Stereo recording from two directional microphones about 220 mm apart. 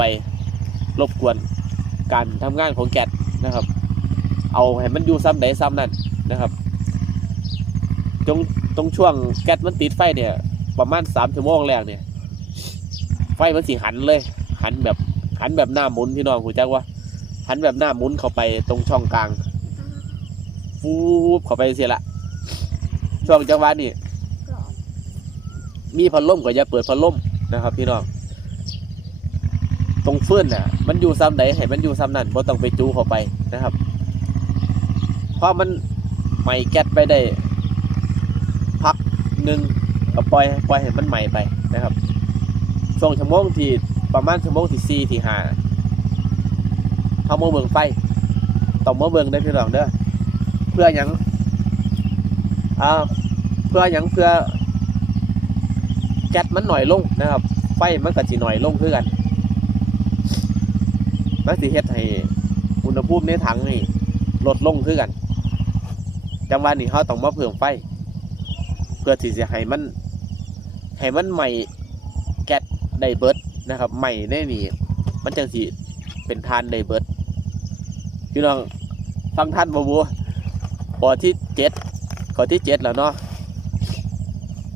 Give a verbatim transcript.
ไปรบกวนการทำงานของแก๊สนะครับเอาให้มันอยู่ซ้ำไหนซ้ำนั่นนะครับตรงตรงช่วงแก๊สมันติดไฟเนี่ยประมาณสามชั่วโมงแรกเนี่ยไฟมันสิหันเลยหันแบบหันแบบหน้าหมุนพี่น้องรู้จักว่าหันแบบหน้าหมุนเข้าไปตรงช่องกลางฟูบเข้าไปเสียละช่วงจังหวะนี้มีพัดลมก็อย่าเปิดพัดลมนะครับพี่น้องตรงฟื้นน่ะมันอยู่ซ้ำไหนให้มันอยู่ซ้ำนั่นบ่ต้องไปจูเข้าไปนะครับเพราะมันไหม้แก๊สไปได้พักหนึ่งก็ปล่อยปล่อยให้มันไหม้ไปนะครับช่วงชั่วโมงที่ประมาณชั่วโมงที่สี่ที่ห้าเขามาเบิ่งไฟต้องมาเบิ่งได้พี่น้องเด้อเพื่อยังอ่าเพื่อยังเพื่อแก๊สมันหน่อยลงนะครับไฟมันก็สิหน่อยลงคือกันมันสิเฮ็ดให้อุณหภูมิในถังนี่ลดลงคือกันจังหวะนี้เขาต้องมาเพิ่มไฟเพื่อที่จะให้มันให้มันไหม้แก๊สได้เบิดนะครับไหม้ได้นี่มันจังสิเป็นทานได้เบิดพี่น้องฟังท่านบ่บัวข้อที่เจ็ดข้อที่เจ็ดแล้วเนาะ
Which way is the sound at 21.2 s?
20° right (ahead or behind).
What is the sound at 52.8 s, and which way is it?
Speech, 15° right (ahead or behind).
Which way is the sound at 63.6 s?
15° right (ahead or behind).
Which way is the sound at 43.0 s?
20° right (ahead or behind).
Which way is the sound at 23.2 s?
20° right (ahead or behind).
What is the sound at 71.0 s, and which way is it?
Speech, 20° right (ahead or behind).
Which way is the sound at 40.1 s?
20° right (ahead or behind).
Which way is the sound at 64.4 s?
20° right (ahead or behind).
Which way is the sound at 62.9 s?
15° right (ahead or behind).